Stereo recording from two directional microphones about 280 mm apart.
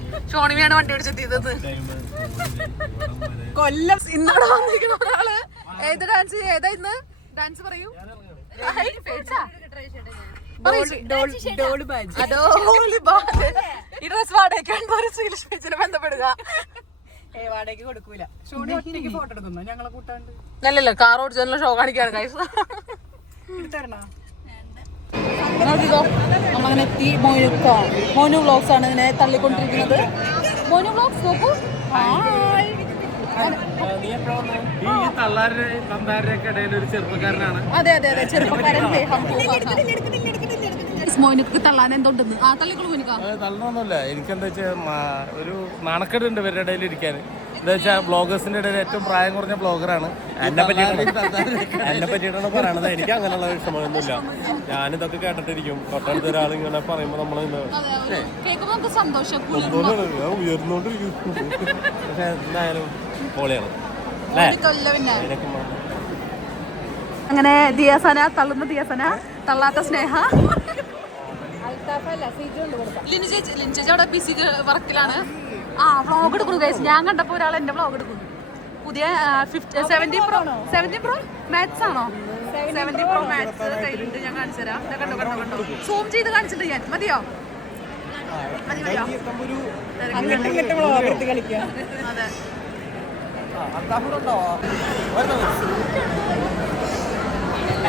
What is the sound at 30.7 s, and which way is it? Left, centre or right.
Speech, left.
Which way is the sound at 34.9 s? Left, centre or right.
Left.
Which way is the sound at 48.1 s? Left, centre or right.
Centre.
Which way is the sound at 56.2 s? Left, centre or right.
Centre.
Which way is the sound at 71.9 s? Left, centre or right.
Centre.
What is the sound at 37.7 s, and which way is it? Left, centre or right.
Speech, left.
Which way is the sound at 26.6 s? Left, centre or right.
Left.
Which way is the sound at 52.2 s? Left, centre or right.
Centre.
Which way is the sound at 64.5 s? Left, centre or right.
Centre.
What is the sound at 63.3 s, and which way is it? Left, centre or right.
A woman's voice, centre.